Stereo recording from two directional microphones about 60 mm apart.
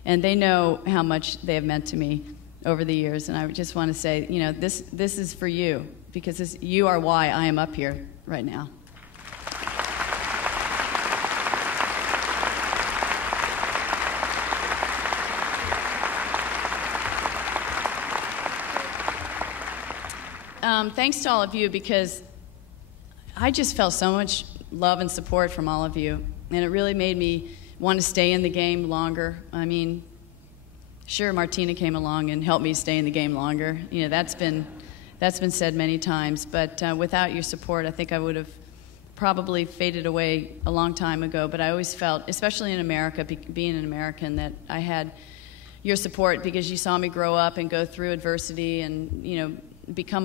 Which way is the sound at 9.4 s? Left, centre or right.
Right.